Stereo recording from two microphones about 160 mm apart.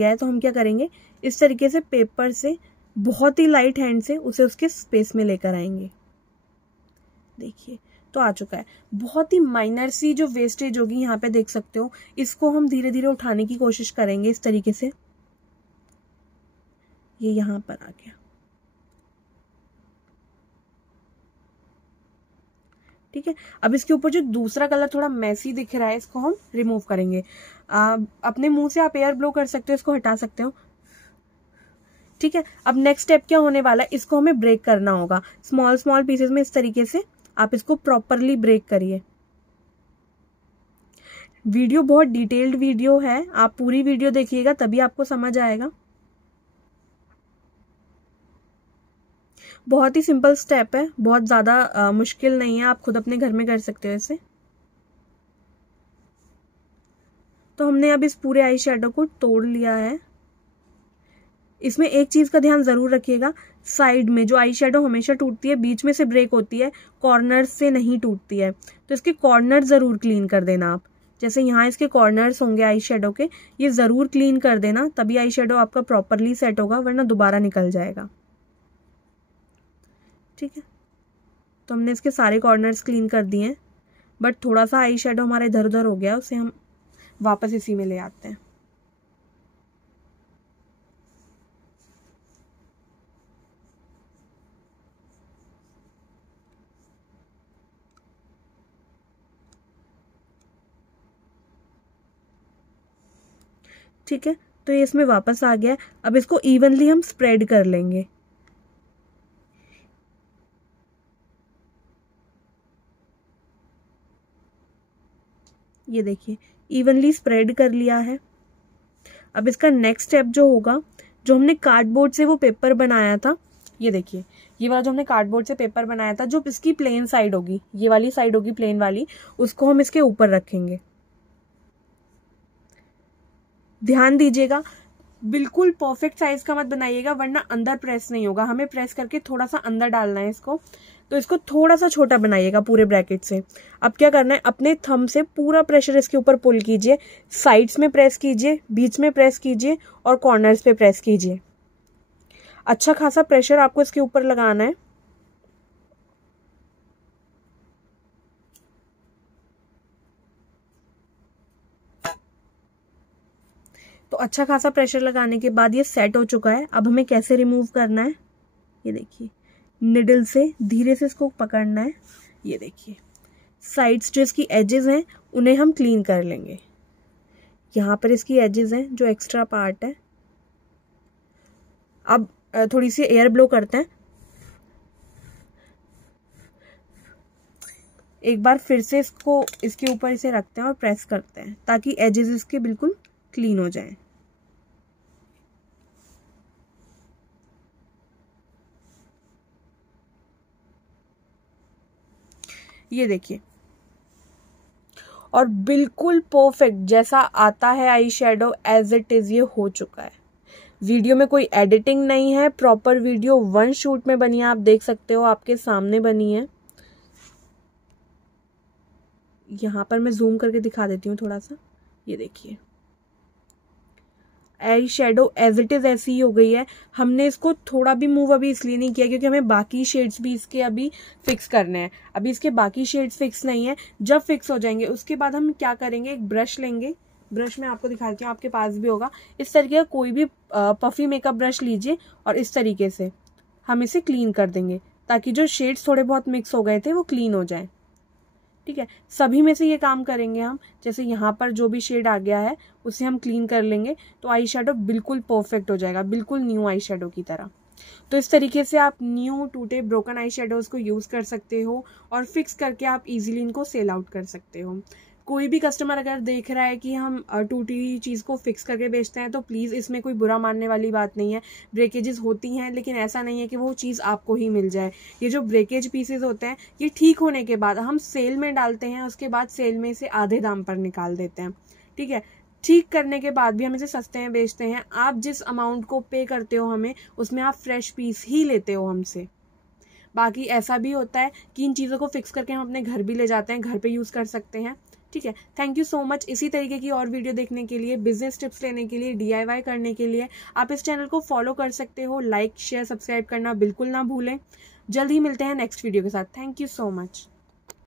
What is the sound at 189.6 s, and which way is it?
Speech, 60° left (ahead or behind).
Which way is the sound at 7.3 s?
55° left (ahead or behind).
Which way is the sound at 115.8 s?
60° left (ahead or behind).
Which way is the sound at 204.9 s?
45° left (ahead or behind).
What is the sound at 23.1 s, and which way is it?
A woman's voice, 60° left (ahead or behind).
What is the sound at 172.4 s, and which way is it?
A woman's voice, 65° left (ahead or behind).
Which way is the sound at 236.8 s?
60° left (ahead or behind).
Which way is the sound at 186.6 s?
90° left.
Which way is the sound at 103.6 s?
60° left (ahead or behind).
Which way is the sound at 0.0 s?
60° left (ahead or behind).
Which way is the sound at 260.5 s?
55° left (ahead or behind).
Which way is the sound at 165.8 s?
60° left (ahead or behind).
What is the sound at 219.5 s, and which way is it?
Speech, 45° left (ahead or behind).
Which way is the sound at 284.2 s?
55° left (ahead or behind).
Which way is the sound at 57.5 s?
70° left (ahead or behind).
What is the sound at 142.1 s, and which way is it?
A woman's voice, 60° left (ahead or behind).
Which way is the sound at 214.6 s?
35° left (ahead or behind).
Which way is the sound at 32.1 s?
60° left (ahead or behind).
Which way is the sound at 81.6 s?
65° left (ahead or behind).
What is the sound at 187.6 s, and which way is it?
Speech, 55° left (ahead or behind).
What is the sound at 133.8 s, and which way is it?
A woman's voice, 70° left (ahead or behind).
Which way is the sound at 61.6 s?
65° left (ahead or behind).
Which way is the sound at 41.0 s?
60° left (ahead or behind).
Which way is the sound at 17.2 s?
55° left (ahead or behind).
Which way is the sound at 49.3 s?
65° left (ahead or behind).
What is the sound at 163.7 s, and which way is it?
Speech, 55° left (ahead or behind).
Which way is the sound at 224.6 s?
40° left (ahead or behind).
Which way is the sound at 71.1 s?
65° left (ahead or behind).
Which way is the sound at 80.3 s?
65° left (ahead or behind).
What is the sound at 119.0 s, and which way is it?
Speech, 60° left (ahead or behind).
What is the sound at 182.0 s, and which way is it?
A woman's voice, 60° left (ahead or behind).